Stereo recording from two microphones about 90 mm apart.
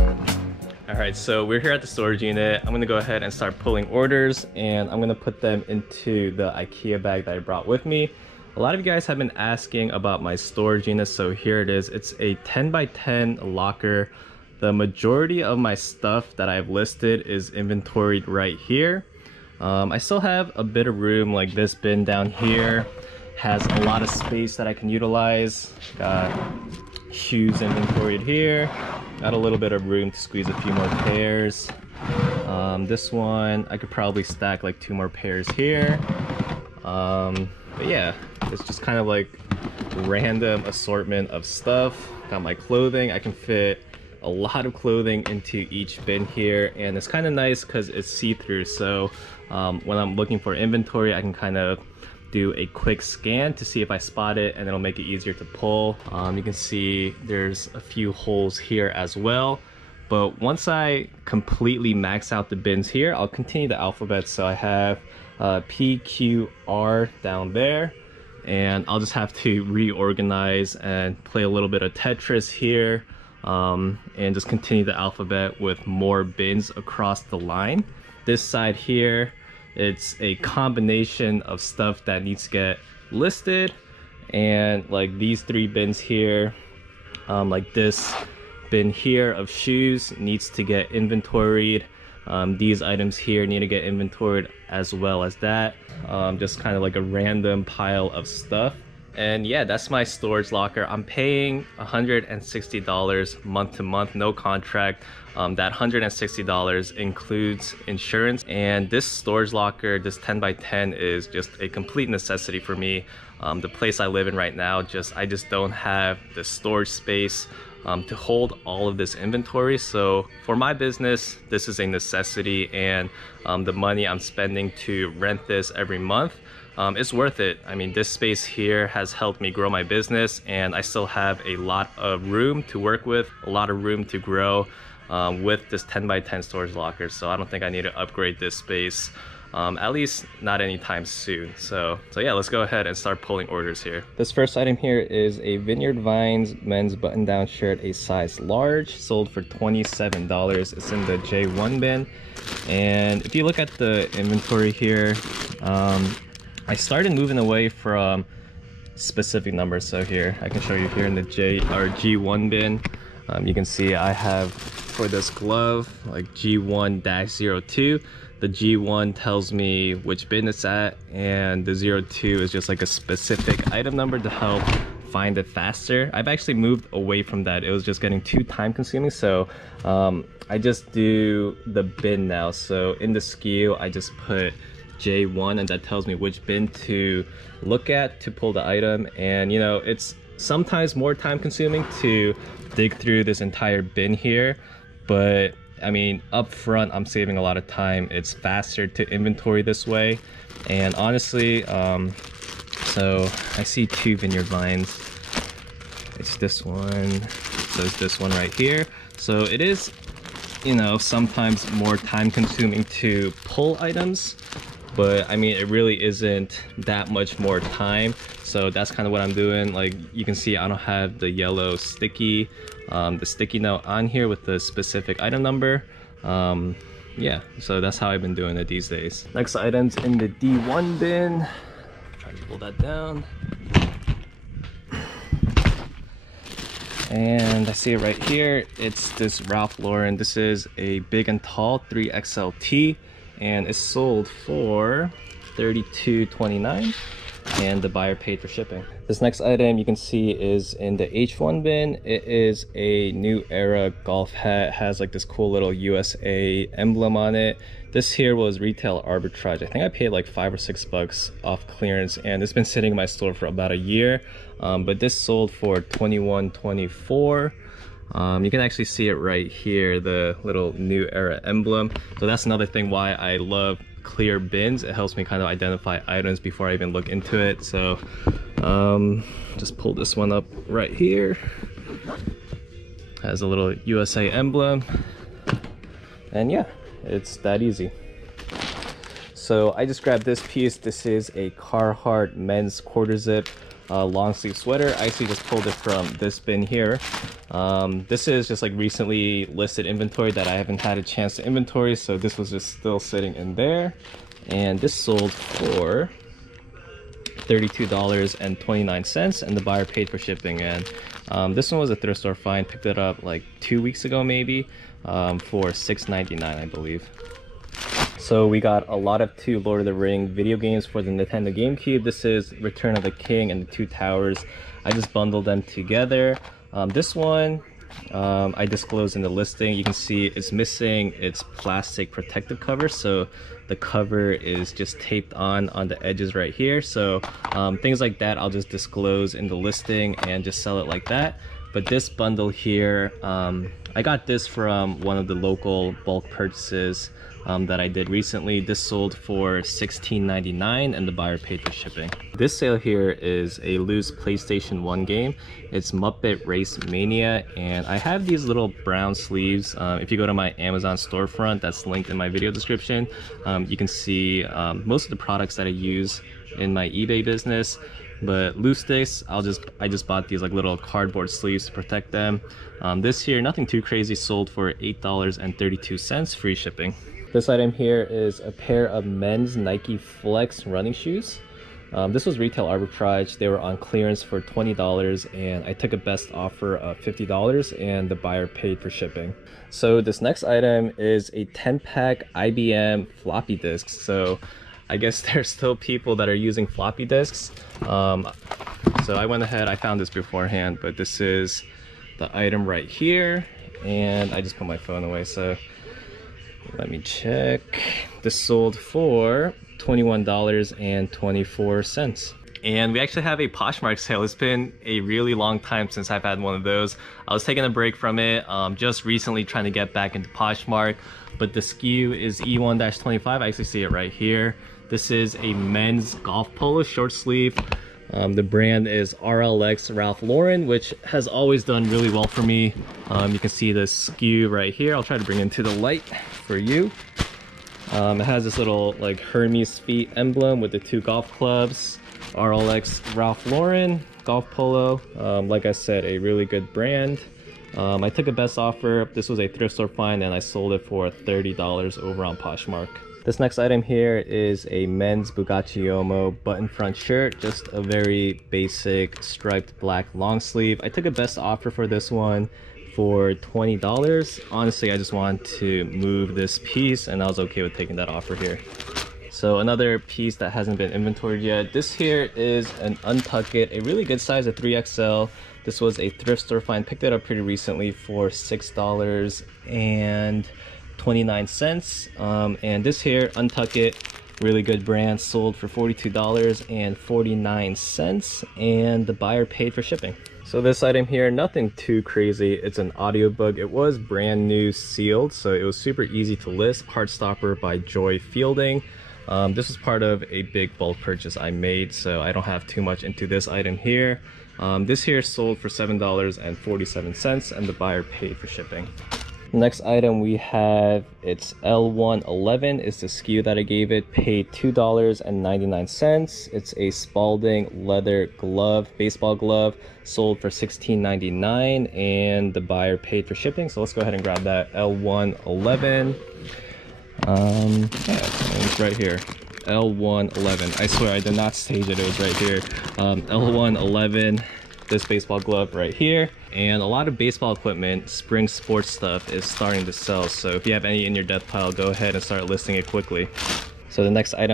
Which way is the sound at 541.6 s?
10° left (ahead or behind).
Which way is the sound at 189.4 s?
30° left (ahead or behind).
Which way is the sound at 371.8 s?
25° left (ahead or behind).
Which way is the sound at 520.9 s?
25° left (ahead or behind).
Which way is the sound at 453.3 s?
Centre (ahead or behind).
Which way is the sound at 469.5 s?
30° left (ahead or behind).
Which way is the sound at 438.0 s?
25° left (ahead or behind).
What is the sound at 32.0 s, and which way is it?
Music, 10° left (ahead or behind).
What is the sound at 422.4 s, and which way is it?
Speech, 25° left (ahead or behind).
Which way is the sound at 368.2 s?
25° left (ahead or behind).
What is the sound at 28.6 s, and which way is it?
Speech, 10° left (ahead or behind).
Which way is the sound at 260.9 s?
90° right.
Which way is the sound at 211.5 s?
5° left (ahead or behind).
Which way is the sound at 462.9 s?
15° left (ahead or behind).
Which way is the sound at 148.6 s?
15° left (ahead or behind).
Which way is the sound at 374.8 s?
25° left (ahead or behind).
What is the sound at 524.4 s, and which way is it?
Speech, 25° left (ahead or behind).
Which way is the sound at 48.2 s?
30° left (ahead or behind).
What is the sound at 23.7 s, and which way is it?
Speech, 10° left (ahead or behind).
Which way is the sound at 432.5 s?
30° left (ahead or behind).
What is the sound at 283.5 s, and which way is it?
Speech, 20° left (ahead or behind).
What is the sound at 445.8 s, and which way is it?
Speech, 30° left (ahead or behind).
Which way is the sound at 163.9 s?
15° left (ahead or behind).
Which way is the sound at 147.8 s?
90° right.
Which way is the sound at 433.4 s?
25° left (ahead or behind).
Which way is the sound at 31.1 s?
30° left (ahead or behind).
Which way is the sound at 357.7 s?
10° left (ahead or behind).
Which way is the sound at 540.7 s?
25° left (ahead or behind).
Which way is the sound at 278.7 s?
25° left (ahead or behind).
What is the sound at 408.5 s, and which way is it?
Speech, 15° left (ahead or behind).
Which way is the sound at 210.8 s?
20° left (ahead or behind).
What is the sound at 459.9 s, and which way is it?
Speech, 30° left (ahead or behind).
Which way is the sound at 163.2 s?
30° left (ahead or behind).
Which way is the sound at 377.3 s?
5° right (ahead or behind).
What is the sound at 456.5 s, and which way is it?
Speech, 10° left (ahead or behind).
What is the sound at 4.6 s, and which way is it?
Speech, 35° left (ahead or behind).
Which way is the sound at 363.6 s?
25° left (ahead or behind).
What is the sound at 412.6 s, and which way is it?
Speech, 5° left (ahead or behind).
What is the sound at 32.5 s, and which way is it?
Speech, 25° left (ahead or behind).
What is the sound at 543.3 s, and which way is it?
Speech, 5° left (ahead or behind).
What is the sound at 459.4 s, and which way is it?
Speech, 40° left (ahead or behind).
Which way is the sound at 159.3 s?
25° left (ahead or behind).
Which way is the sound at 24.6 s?
30° left (ahead or behind).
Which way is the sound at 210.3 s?
5° left (ahead or behind).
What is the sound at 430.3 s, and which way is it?
Speech, 45° right (ahead or behind).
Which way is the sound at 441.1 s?
30° left (ahead or behind).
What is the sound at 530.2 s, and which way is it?
Speech, 5° left (ahead or behind).